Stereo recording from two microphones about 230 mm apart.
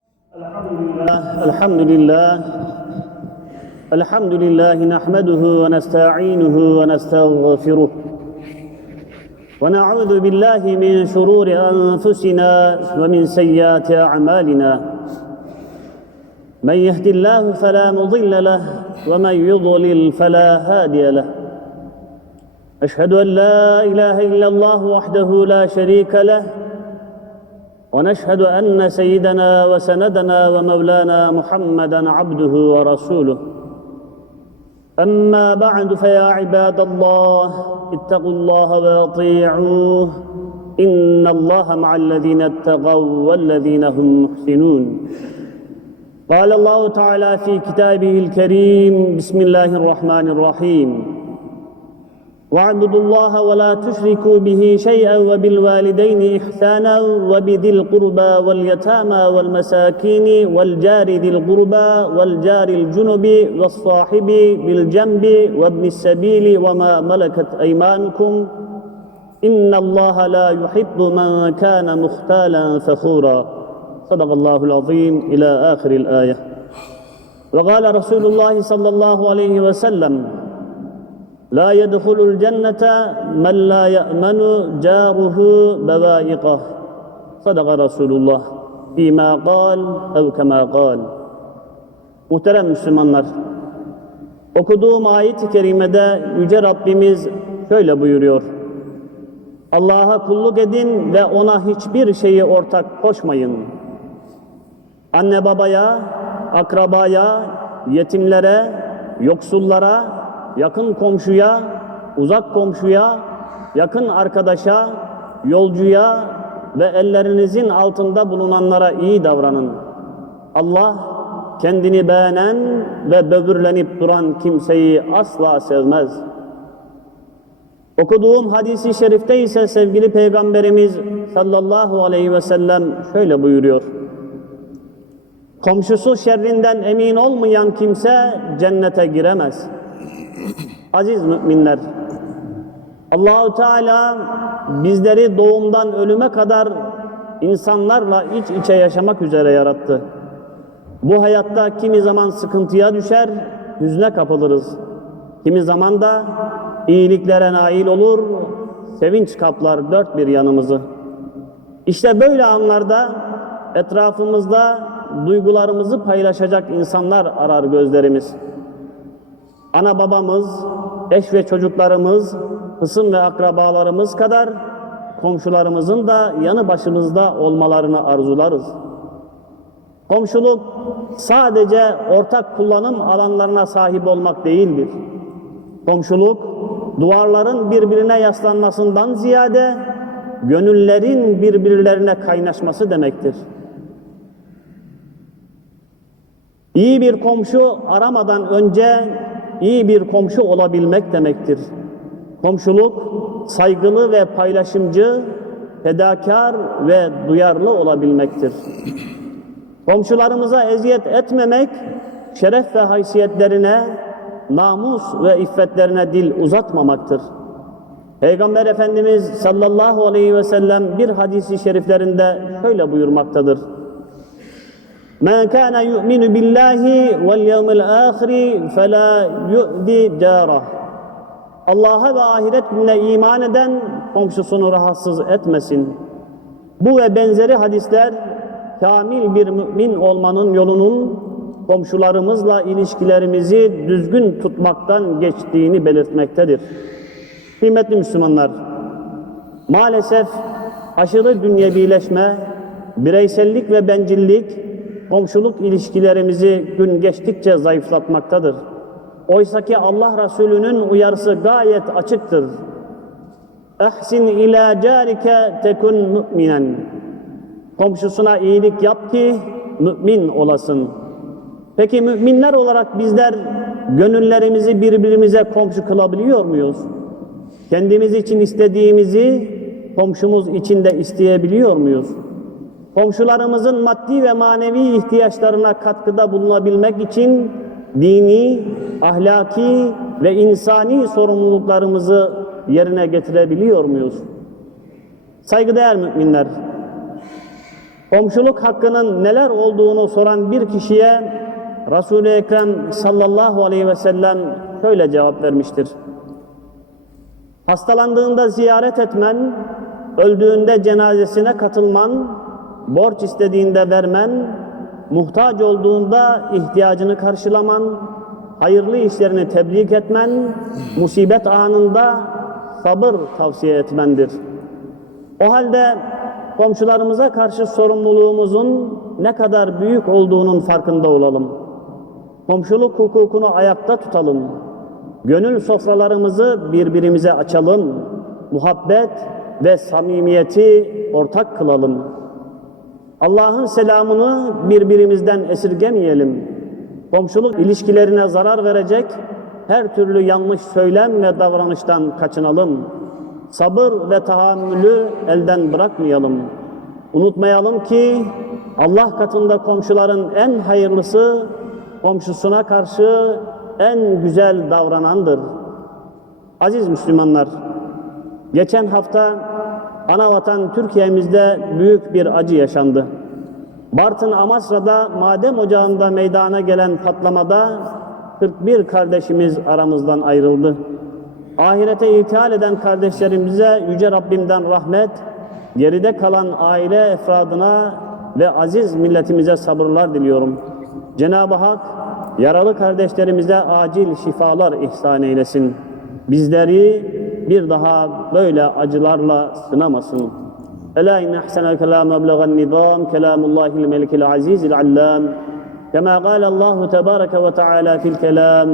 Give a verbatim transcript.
الحمد لله الحمد لله نحمده ونستعينه ونستغفره ونعوذ بالله من شرور أنفسنا ومن سيئات أعمالنا من يهد الله فلا مضل له ومن يضلل فلا هادي له أشهد أن لا إله إلا الله وحده لا شريك له ونشهد أن سيدنا وسندنا ومولانا محمدًا عبده ورسوله أما بعد فيا عباد الله اتقوا الله وأطيعوه إن الله مع الذين اتقوا والذين هم محسنون قال الله تعالى في كتابه الكريم بسم الله الرحمن الرحيم واعبدوا الله ولا تشركوا به شيئا وبالوالدين إحسانا وبذي القربى واليتامى والمساكين والجار ذي القربى والجار الجنب والصاحب بالجنب وابن السبيل وما ملكت أيمانكم إن الله لا يحب من كان مختالا فخورا صدق الله العظيم إلى آخر الآية وقال رسول الله صلى الله عليه وسلم لا يدخل الجنة من لا يأمن جاره بوائقه صدق رسول الله فيما قال أو كما قال. Muhterem Müslümanlar, okuduğum ayet-i kerimede Yüce Rabbimiz şöyle buyuruyor: Allah'a kulluk edin ve ona hiçbir şeyi ortak koşmayın. Anne babaya, akrabaya, yetimlere, yoksullara, yakın komşuya, uzak komşuya, yakın arkadaşa, yolcuya ve ellerinizin altında bulunanlara iyi davranın. Allah kendini beğenen ve böbürlenip duran kimseyi asla sevmez. Okuduğum hadis-i şerifte ise sevgili Peygamberimiz sallallahu aleyhi ve sellem şöyle buyuruyor: komşusu şerrinden emin olmayan kimse cennete giremez. Aziz müminler, Allah-u Teala bizleri doğumdan ölüme kadar insanlarla iç içe yaşamak üzere yarattı. Bu hayatta kimi zaman sıkıntıya düşer, hüzne kapılırız. Kimi zaman da iyiliklere nail olur, sevinç kaplar dört bir yanımızı. İşte böyle anlarda etrafımızda duygularımızı paylaşacak insanlar arar gözlerimiz. Ana babamız, eş ve çocuklarımız, hısım ve akrabalarımız kadar komşularımızın da yanı başımızda olmalarını arzularız. Komşuluk sadece ortak kullanım alanlarına sahip olmak değildir. Komşuluk, duvarların birbirine yaslanmasından ziyade gönüllerin birbirlerine kaynaşması demektir. İyi bir komşu aramadan önce iyi bir komşu olabilmek demektir. Komşuluk, saygılı ve paylaşımcı, fedakar ve duyarlı olabilmektir. Komşularımıza eziyet etmemek, şeref ve haysiyetlerine, namus ve iffetlerine dil uzatmamaktır. Peygamber Efendimiz sallallahu aleyhi ve sellem bir hadisi şeriflerinde şöyle buyurmaktadır. مَنْ كَانَ يُؤْمِنُ بِاللّٰهِ وَالْيَوْمِ الْآخِرِ فَلَا يُؤْذِ جَارَهُ Allah'a ve ahiret gününe iman eden komşusunu rahatsız etmesin. Bu ve benzeri hadisler kamil bir mümin olmanın yolunun komşularımızla ilişkilerimizi düzgün tutmaktan geçtiğini belirtmektedir. Kıymetli Müslümanlar, maalesef aşırı dünyevileşme, bireysellik ve bencillik komşuluk ilişkilerimizi gün geçtikçe zayıflatmaktadır. Oysaki Allah Resulü'nün uyarısı gayet açıktır. Ehsin ila carike tekun mu'minen. Komşusuna iyilik yap ki mümin olasın. Peki müminler olarak bizler gönüllerimizi birbirimize komşu kılabiliyor muyuz? Kendimiz için istediğimizi komşumuz için de isteyebiliyor muyuz? Komşularımızın maddi ve manevi ihtiyaçlarına katkıda bulunabilmek için dini, ahlaki ve insani sorumluluklarımızı yerine getirebiliyor muyuz? Saygıdeğer müminler, komşuluk hakkının neler olduğunu soran bir kişiye Resul-i Ekrem sallallahu aleyhi ve sellem şöyle cevap vermiştir. Hastalandığında ziyaret etmen, öldüğünde cenazesine katılman, borç istediğinde vermen, muhtaç olduğunda ihtiyacını karşılaman, hayırlı işlerini tebrik etmen, musibet anında sabır tavsiye etmendir. O halde komşularımıza karşı sorumluluğumuzun ne kadar büyük olduğunun farkında olalım. Komşuluk hukukunu ayakta tutalım. Gönül sofralarımızı birbirimize açalım. Muhabbet ve samimiyeti ortak kılalım. Allah'ın selamını birbirimizden esirgemeyelim. Komşuluk ilişkilerine zarar verecek her türlü yanlış söylem ve davranıştan kaçınalım. Sabır ve tahammülü elden bırakmayalım. Unutmayalım ki Allah katında komşuların en hayırlısı komşusuna karşı en güzel davranandır. Aziz Müslümanlar, geçen hafta anavatan Türkiye'mizde büyük bir acı yaşandı. Bartın Amasra'da maden ocağında meydana gelen patlamada kırk bir kardeşimiz aramızdan ayrıldı. Ahirete irtihal eden kardeşlerimize Yüce Rabbimden rahmet, geride kalan aile efradına ve aziz milletimize sabırlar diliyorum. Cenab-ı Hak yaralı kardeşlerimize acil şifalar ihsan eylesin. Bizleri bir daha böyle acılarla sınamasın. Ela inne ahsenel kelam eblegan nizam kelamullahil melikil azizil allam kema gâle Allahu tebâreke ve teâlâ fil kelam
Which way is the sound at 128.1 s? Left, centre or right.
Right.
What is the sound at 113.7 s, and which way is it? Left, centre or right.
A man's voice, right.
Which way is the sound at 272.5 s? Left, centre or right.
Right.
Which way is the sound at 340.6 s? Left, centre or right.
Right.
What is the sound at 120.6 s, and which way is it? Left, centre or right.
A man's voice, right.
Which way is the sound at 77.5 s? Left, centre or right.
Right.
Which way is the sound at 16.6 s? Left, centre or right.
Right.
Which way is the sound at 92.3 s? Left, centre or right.
Right.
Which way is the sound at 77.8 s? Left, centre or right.
Right.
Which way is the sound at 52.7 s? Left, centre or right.
Right.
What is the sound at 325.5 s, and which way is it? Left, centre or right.
A man's voice, right.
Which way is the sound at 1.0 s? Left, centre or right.
Right.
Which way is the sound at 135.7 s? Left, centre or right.
Right.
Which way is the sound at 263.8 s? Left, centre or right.
Right.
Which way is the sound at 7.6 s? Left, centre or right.
Right.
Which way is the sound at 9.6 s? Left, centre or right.
Right.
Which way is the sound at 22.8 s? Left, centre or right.
Right.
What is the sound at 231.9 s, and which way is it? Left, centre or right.
A man's voice, right.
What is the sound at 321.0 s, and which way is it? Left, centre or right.
Speech, right.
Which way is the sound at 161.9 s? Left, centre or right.
Right.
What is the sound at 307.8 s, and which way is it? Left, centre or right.
A man's voice, right.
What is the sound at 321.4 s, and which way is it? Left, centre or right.
A man's voice, right.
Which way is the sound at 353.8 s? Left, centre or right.
Right.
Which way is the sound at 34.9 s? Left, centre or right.
Right.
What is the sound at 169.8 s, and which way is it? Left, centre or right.
A man's voice, right.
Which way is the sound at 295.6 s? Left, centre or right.
Right.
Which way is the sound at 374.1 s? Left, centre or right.
Right.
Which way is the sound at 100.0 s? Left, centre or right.
Right.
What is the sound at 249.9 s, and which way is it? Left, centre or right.
A man's voice, right.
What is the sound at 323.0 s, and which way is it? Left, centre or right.
A man's voice, right.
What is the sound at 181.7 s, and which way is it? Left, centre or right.
A man's voice, right.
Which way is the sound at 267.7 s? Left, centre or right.
Right.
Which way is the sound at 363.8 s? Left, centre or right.
Right.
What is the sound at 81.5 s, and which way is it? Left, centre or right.
A man's voice, right.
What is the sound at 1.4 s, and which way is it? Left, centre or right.
Speech, right.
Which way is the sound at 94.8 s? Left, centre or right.
Right.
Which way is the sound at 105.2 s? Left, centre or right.
Right.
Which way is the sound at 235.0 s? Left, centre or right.
Right.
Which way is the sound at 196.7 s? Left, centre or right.
Right.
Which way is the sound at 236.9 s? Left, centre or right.
Right.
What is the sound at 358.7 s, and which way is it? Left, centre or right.
A man's voice, right.